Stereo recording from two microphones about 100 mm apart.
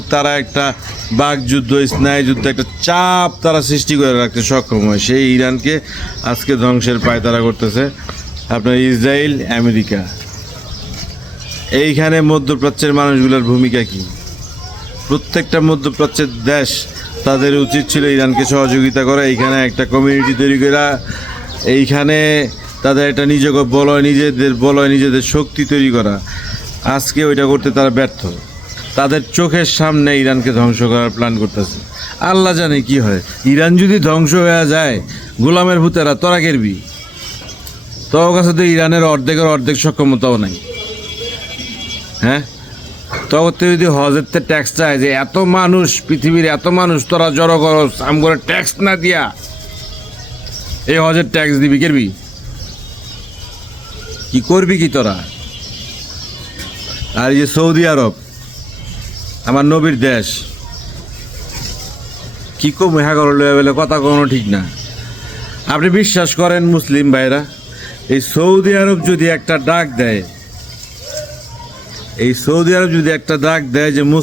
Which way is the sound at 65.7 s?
5° left (ahead or behind).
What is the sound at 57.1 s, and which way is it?
A man's voice, 10° left (ahead or behind).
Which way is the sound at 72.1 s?
20° left (ahead or behind).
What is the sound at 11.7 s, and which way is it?
Speech, centre (ahead or behind).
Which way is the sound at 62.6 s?
20° left (ahead or behind).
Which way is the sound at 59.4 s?
5° left (ahead or behind).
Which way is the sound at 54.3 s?
25° left (ahead or behind).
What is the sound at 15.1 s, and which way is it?
Speech, centre (ahead or behind).